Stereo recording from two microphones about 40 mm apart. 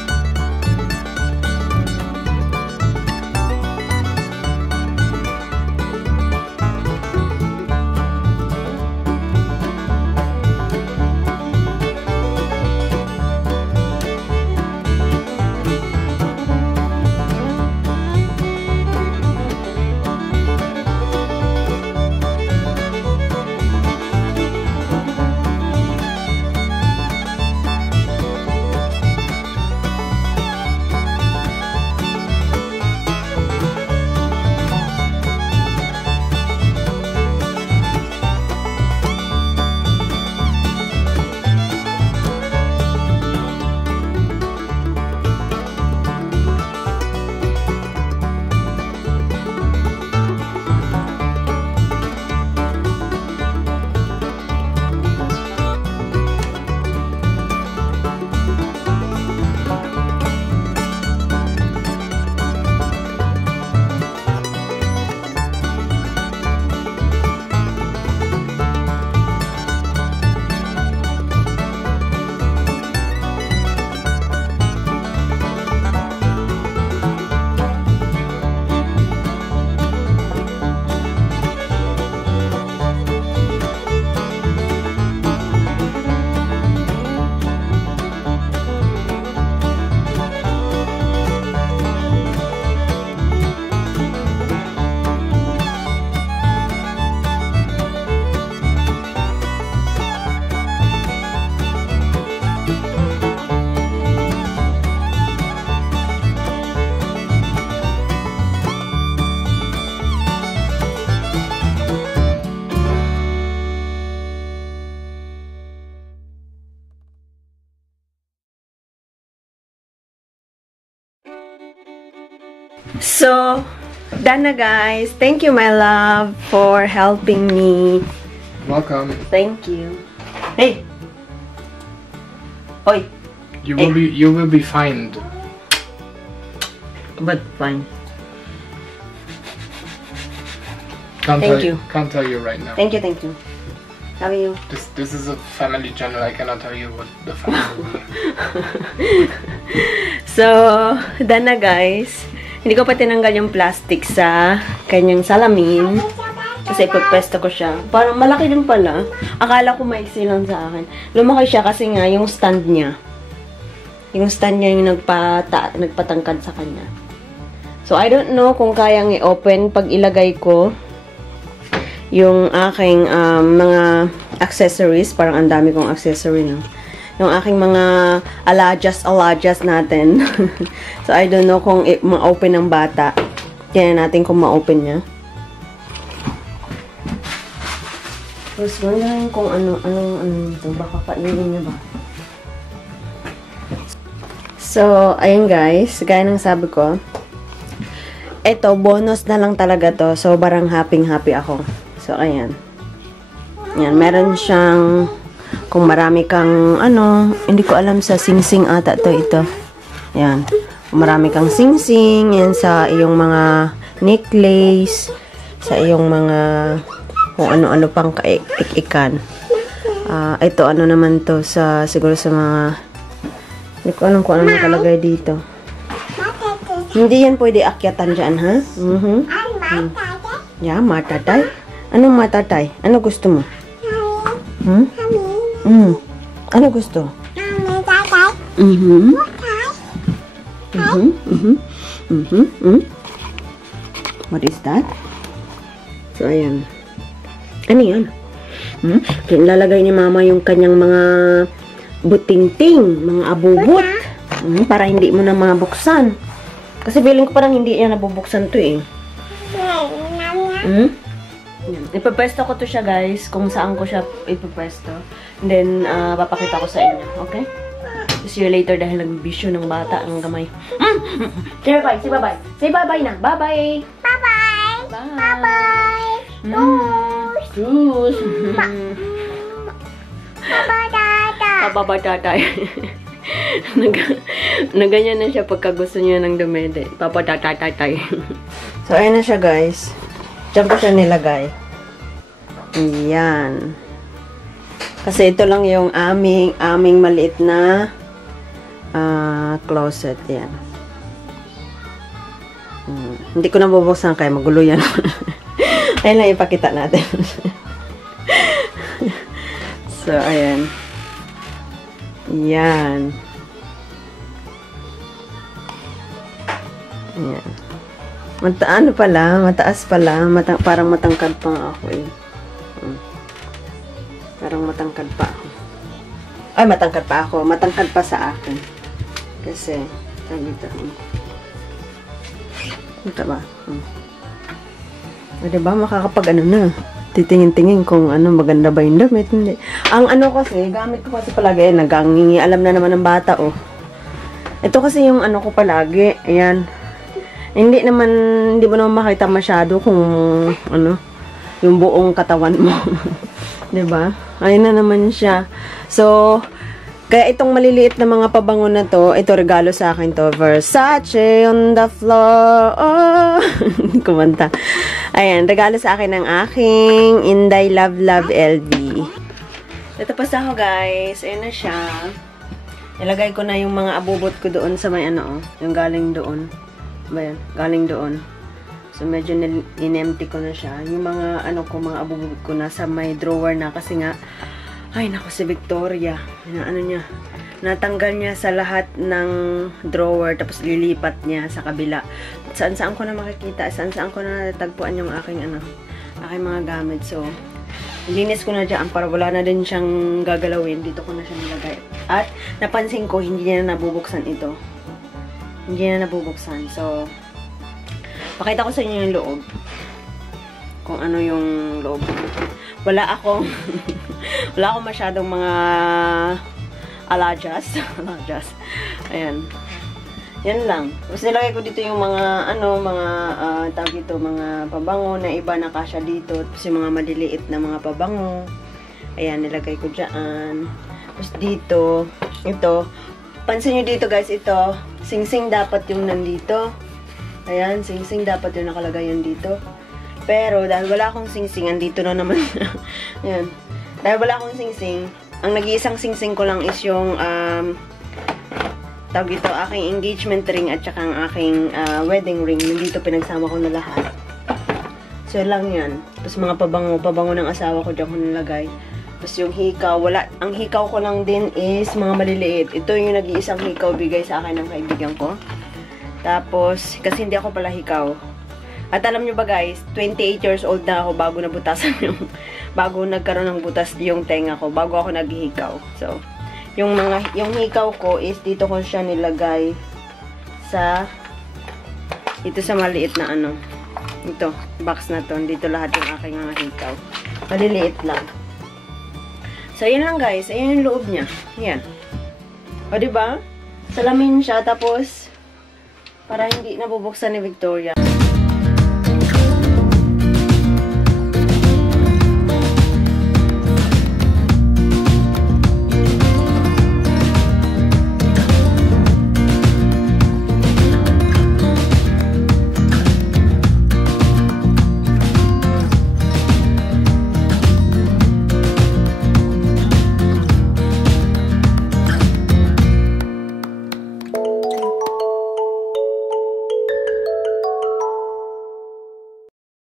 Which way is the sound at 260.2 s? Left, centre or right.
Centre.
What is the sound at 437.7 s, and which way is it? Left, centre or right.
Speech, centre.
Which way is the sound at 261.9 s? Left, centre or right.
Centre.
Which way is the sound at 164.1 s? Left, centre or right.
Left.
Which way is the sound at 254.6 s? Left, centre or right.
Centre.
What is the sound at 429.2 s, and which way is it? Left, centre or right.
Speech, left.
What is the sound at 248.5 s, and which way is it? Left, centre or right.
Music, centre.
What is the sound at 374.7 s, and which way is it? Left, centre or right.
Speech, right.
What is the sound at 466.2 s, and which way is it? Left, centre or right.
Speech, centre.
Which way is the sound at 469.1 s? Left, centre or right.
Centre.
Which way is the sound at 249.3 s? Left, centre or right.
Centre.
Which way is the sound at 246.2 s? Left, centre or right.
Centre.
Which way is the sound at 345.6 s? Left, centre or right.
Centre.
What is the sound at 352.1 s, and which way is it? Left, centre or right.
Speech, right.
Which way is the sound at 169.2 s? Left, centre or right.
Centre.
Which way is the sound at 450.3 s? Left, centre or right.
Centre.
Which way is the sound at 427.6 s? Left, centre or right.
Centre.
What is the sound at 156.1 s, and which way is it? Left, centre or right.
Speech, centre.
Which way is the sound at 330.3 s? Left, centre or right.
Centre.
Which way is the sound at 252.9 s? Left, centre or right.
Centre.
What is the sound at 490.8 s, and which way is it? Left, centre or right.
Speech, centre.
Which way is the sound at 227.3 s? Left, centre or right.
Centre.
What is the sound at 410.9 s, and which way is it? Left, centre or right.
Speech, centre.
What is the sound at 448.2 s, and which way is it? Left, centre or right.
Music, centre.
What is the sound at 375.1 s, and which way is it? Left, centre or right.
Speech, centre.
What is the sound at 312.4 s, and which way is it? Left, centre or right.
A woman's voice, centre.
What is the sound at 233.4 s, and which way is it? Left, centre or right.
Music, centre.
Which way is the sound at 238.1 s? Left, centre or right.
Centre.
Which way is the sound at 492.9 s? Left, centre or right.
Centre.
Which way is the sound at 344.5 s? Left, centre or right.
Centre.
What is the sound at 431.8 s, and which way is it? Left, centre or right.
Speech, centre.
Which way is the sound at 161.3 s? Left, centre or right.
Centre.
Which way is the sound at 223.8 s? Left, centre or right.
Centre.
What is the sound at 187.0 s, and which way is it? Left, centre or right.
Music, centre.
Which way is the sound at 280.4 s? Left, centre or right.
Centre.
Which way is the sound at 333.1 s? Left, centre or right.
Centre.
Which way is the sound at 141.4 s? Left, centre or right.
Centre.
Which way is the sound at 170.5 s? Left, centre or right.
Centre.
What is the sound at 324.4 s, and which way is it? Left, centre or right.
Speech, centre.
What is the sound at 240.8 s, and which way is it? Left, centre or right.
A child's voice, right.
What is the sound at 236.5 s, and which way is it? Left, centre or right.
Speech, centre.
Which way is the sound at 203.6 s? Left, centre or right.
Centre.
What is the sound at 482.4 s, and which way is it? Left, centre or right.
Speech, centre.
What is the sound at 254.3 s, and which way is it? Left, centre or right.
Music, left.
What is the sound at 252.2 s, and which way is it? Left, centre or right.
Speech, centre.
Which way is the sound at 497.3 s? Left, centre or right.
Centre.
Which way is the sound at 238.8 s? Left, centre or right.
Right.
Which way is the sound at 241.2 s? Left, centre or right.
Centre.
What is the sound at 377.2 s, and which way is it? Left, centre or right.
Speech, centre.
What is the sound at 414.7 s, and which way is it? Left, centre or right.
Speech, centre.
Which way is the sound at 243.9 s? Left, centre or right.
Right.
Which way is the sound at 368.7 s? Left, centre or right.
Centre.